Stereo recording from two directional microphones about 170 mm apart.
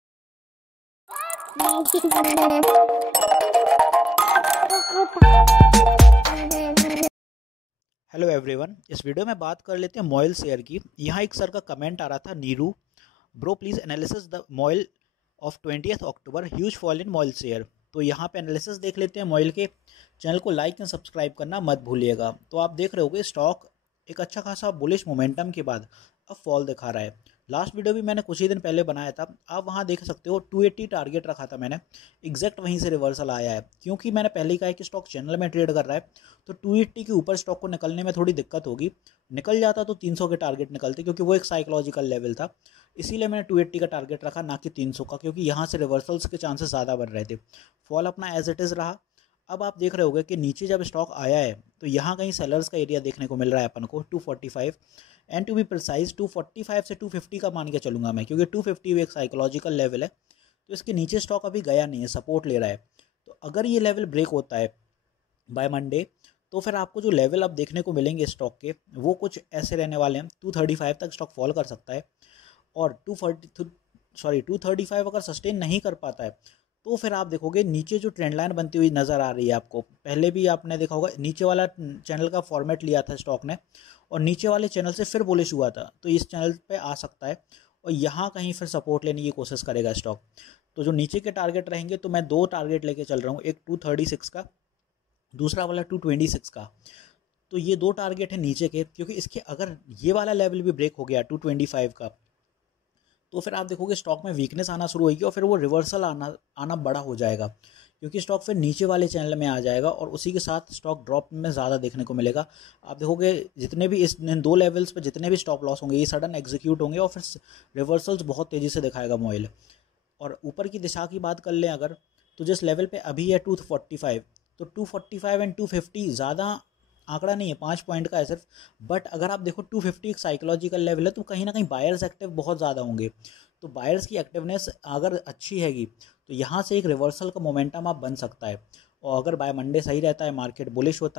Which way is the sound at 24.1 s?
35° left (ahead or behind).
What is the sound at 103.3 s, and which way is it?
Speech, 30° left (ahead or behind).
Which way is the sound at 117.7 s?
35° left (ahead or behind).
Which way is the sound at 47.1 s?
40° left (ahead or behind).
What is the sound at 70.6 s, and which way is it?
Speech, 35° left (ahead or behind).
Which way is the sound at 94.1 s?
40° left (ahead or behind).